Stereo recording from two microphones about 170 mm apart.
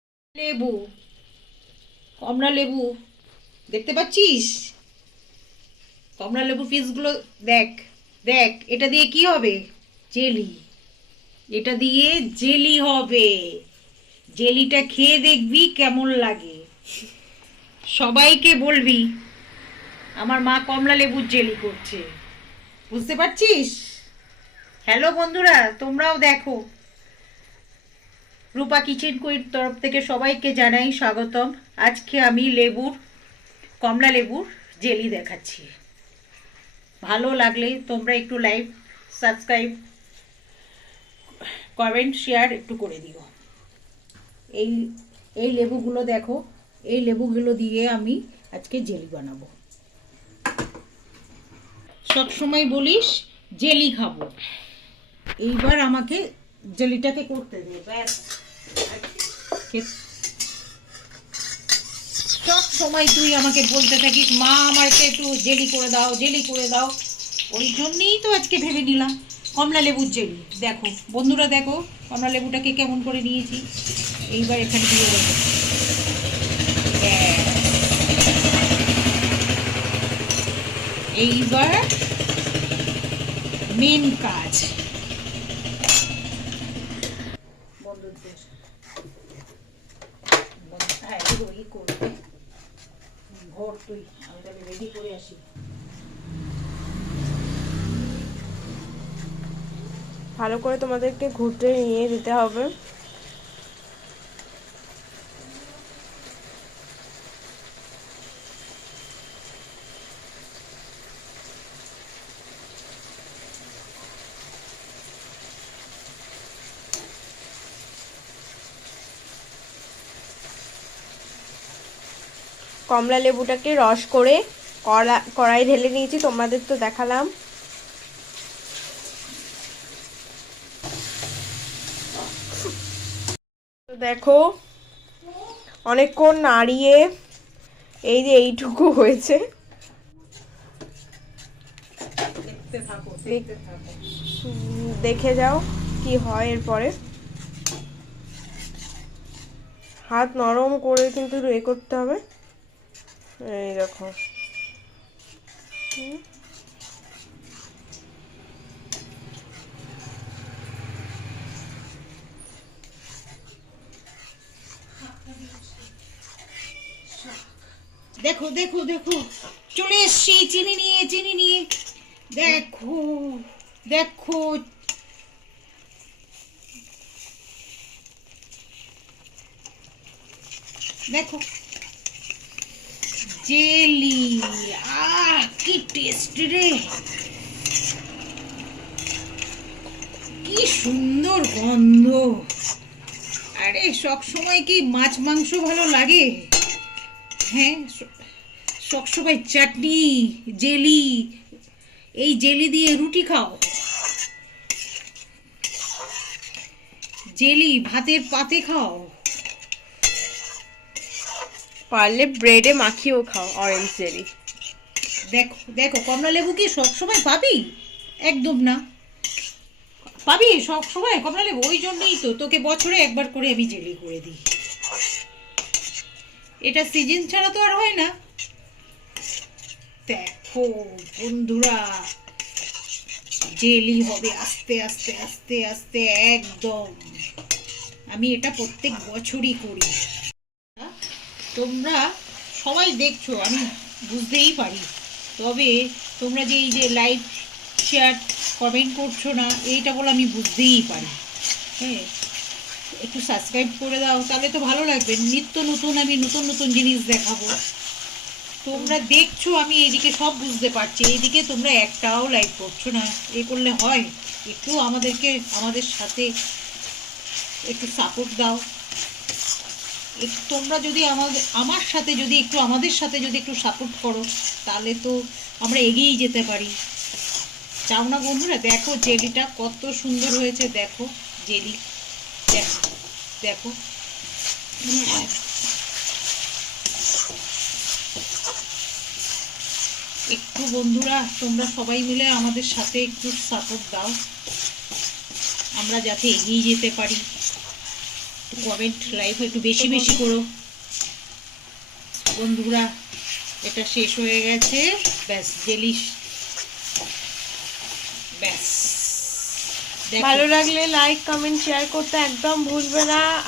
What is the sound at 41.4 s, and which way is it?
Speech, 35° right (ahead or behind).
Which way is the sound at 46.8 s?
75° right (ahead or behind).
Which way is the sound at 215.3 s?
80° right.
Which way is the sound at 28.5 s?
30° right (ahead or behind).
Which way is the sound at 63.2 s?
65° right (ahead or behind).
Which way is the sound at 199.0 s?
75° right (ahead or behind).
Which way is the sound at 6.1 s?
25° right (ahead or behind).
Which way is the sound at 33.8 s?
30° right (ahead or behind).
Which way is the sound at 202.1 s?
90° right.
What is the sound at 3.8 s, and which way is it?
Speech, 50° right (ahead or behind).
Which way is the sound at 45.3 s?
20° right (ahead or behind).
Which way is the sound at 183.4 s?
80° right.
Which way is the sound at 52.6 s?
35° right (ahead or behind).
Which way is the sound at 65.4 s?
65° right (ahead or behind).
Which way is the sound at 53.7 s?
70° right (ahead or behind).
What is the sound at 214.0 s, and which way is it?
Speech, 15° right (ahead or behind).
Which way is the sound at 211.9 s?
15° right (ahead or behind).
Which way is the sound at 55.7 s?
90° right.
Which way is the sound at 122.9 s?
5° left (ahead or behind).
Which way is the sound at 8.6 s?
25° right (ahead or behind).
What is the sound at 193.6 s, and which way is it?
Speech, 80° right.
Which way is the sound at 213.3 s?
Centre (ahead or behind).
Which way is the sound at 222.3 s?
90° right.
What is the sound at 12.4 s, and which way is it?
A woman's voice, 30° right (ahead or behind).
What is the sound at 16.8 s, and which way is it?
Speech, 45° right (ahead or behind).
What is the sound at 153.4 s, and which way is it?
Speech, 5° left (ahead or behind).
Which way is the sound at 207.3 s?
80° right.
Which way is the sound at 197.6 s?
70° right (ahead or behind).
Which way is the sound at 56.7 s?
80° right.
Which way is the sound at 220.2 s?
15° right (ahead or behind).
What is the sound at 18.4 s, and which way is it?
Speech, 35° right (ahead or behind).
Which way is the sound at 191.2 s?
75° right (ahead or behind).